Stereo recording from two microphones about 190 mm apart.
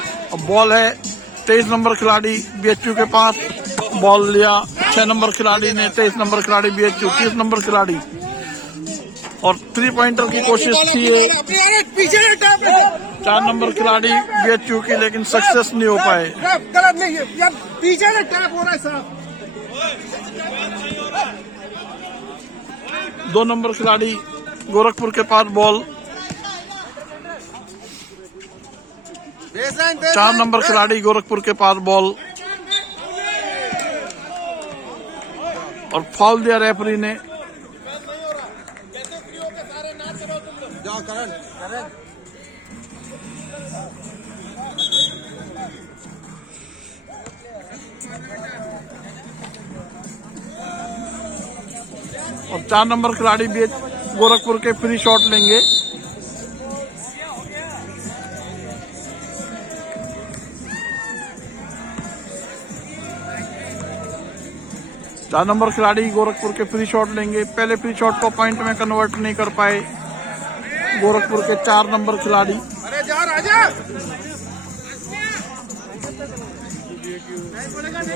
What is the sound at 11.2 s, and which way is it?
Speech, 45° left (ahead or behind).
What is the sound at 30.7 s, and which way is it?
Speech, 15° left (ahead or behind).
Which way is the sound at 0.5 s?
20° left (ahead or behind).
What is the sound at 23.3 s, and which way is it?
A man's voice, 30° left (ahead or behind).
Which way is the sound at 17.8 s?
75° left (ahead or behind).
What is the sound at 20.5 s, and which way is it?
Music, 35° left (ahead or behind).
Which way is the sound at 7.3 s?
20° left (ahead or behind).